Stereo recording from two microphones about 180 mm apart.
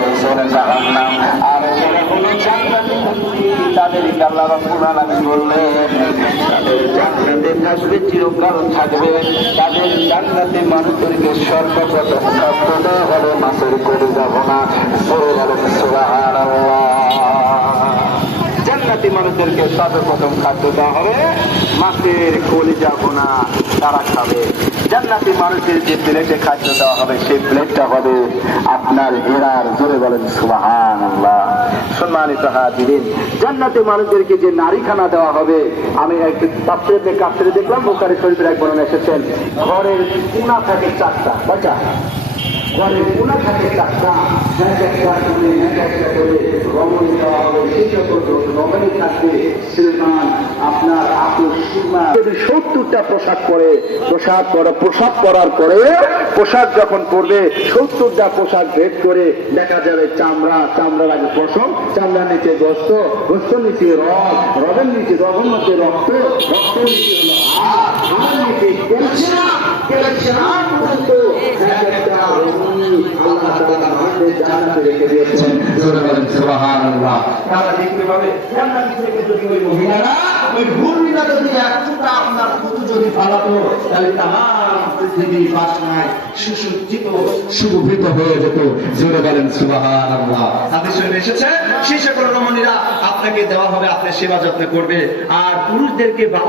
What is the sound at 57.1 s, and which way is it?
Speech, 20° right (ahead or behind).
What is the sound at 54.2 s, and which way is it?
Speech, 50° right (ahead or behind).